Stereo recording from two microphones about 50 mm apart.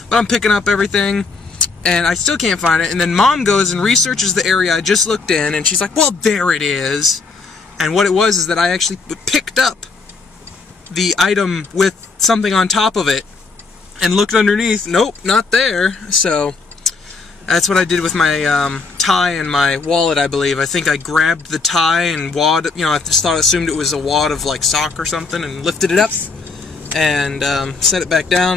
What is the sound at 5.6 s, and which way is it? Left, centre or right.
Speech, left.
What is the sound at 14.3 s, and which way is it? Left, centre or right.
Speech, centre.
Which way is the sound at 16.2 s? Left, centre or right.
Centre.